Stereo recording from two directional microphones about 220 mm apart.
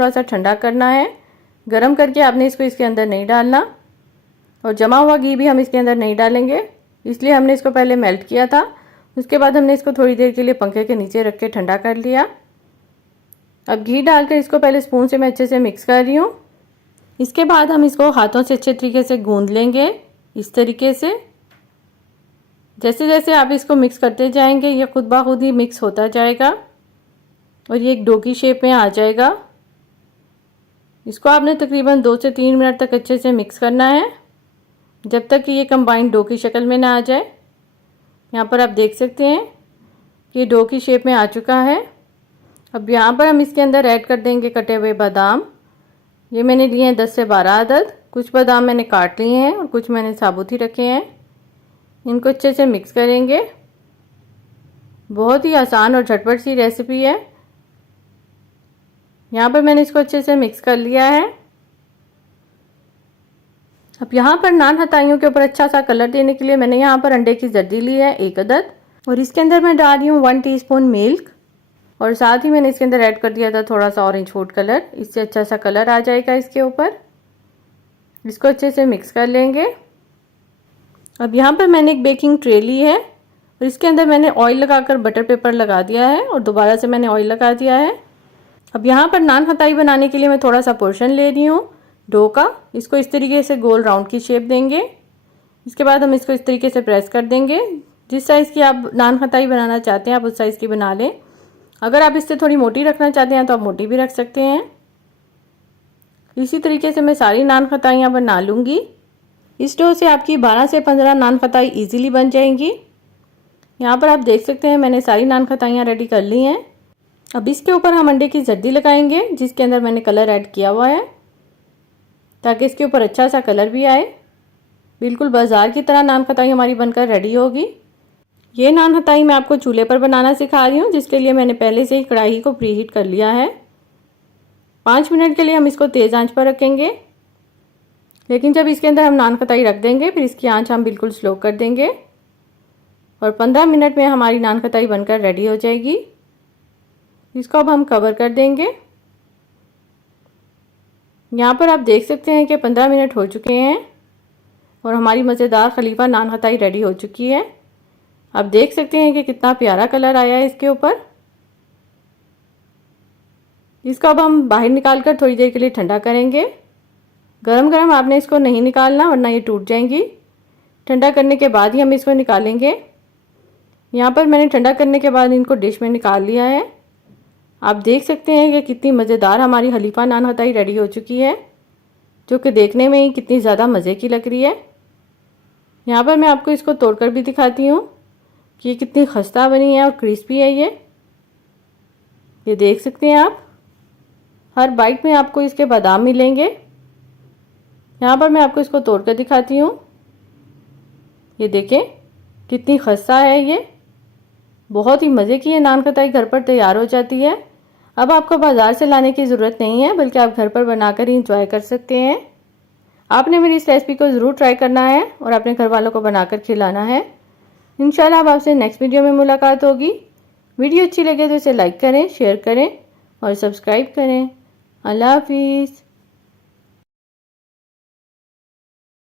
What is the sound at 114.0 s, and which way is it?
A woman's voice, 25° left (ahead or behind).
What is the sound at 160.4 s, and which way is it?
A woman's voice, 20° left (ahead or behind).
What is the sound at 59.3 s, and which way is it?
Speech, 15° left (ahead or behind).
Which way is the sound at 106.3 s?
20° left (ahead or behind).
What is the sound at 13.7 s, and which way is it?
A woman's voice, 15° left (ahead or behind).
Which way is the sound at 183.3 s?
20° left (ahead or behind).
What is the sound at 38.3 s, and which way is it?
A woman's voice, 20° left (ahead or behind).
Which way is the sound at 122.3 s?
25° left (ahead or behind).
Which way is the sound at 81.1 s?
20° left (ahead or behind).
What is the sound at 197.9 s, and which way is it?
A woman's voice, 20° left (ahead or behind).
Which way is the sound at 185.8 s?
20° left (ahead or behind).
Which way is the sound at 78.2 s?
15° left (ahead or behind).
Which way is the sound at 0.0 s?
20° left (ahead or behind).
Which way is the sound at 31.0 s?
20° left (ahead or behind).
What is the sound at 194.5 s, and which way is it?
A woman's voice, 20° left (ahead or behind).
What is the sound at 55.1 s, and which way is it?
Speech, 15° left (ahead or behind).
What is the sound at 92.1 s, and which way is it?
A woman's voice, 20° left (ahead or behind).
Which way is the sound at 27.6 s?
20° left (ahead or behind).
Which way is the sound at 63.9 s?
20° left (ahead or behind).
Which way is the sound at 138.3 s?
20° left (ahead or behind).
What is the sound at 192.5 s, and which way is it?
A woman's voice, 20° left (ahead or behind).